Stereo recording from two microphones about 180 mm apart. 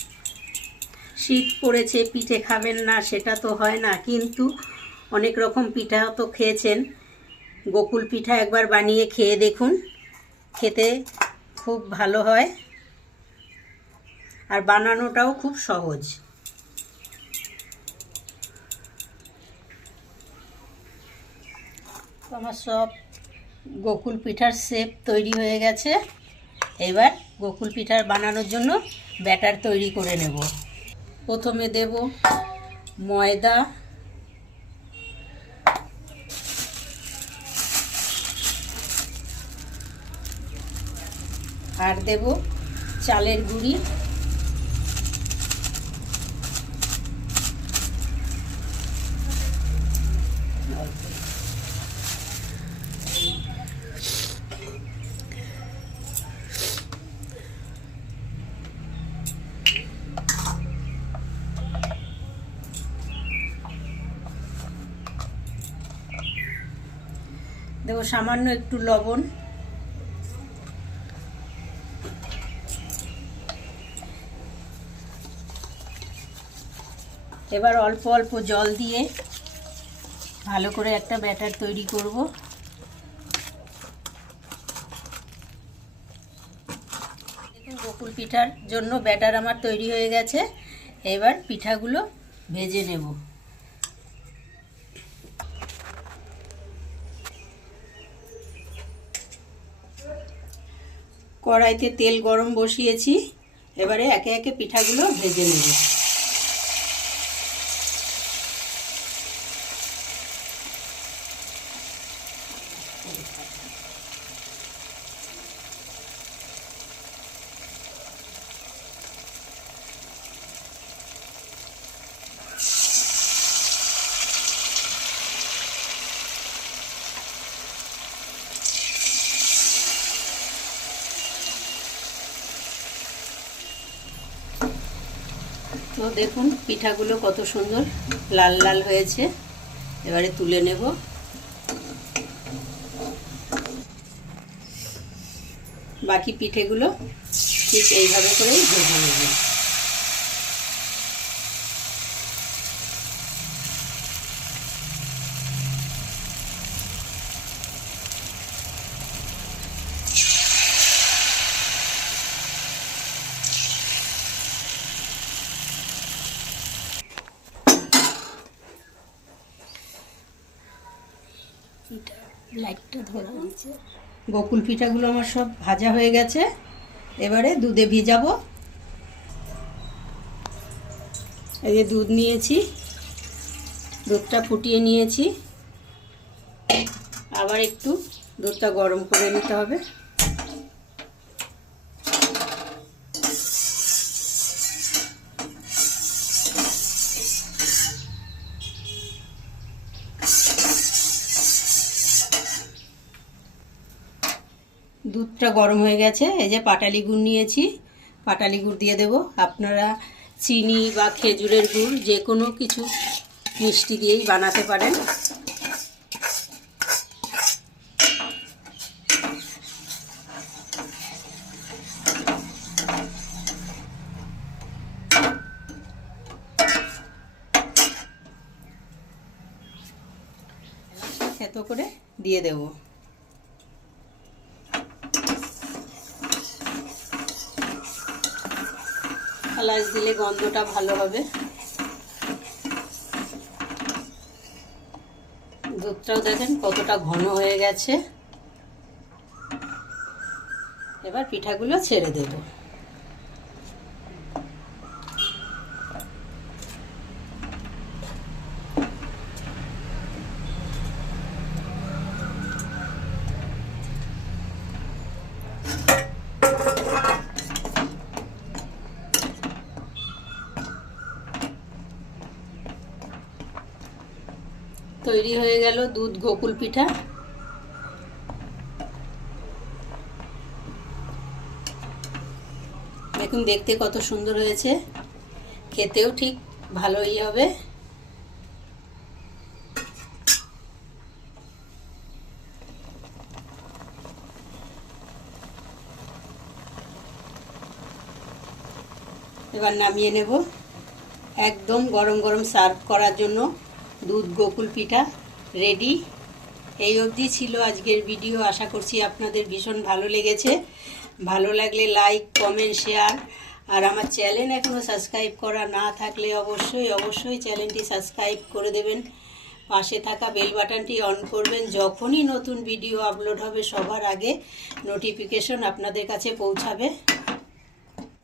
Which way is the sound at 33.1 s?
30° left (ahead or behind).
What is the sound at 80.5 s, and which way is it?
Speech, 10° left (ahead or behind).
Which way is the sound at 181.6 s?
40° left (ahead or behind).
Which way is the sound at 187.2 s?
40° left (ahead or behind).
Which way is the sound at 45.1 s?
10° left (ahead or behind).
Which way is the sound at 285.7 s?
25° left (ahead or behind).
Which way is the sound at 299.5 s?
35° left (ahead or behind).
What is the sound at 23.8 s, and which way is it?
A woman's voice, 5° left (ahead or behind).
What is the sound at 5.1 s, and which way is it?
Speech, 10° left (ahead or behind).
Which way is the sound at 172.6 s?
60° left (ahead or behind).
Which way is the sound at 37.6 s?
15° left (ahead or behind).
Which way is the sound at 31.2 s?
30° left (ahead or behind).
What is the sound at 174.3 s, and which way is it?
Speech, 45° left (ahead or behind).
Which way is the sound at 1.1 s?
10° left (ahead or behind).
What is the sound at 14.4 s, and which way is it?
Speech, 5° left (ahead or behind).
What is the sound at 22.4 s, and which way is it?
Speech, 5° left (ahead or behind).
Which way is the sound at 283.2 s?
35° left (ahead or behind).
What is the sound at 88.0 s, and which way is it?
A woman's voice, centre (ahead or behind).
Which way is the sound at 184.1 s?
30° left (ahead or behind).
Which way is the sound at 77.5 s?
10° left (ahead or behind).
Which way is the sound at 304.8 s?
35° left (ahead or behind).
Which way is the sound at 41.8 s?
25° left (ahead or behind).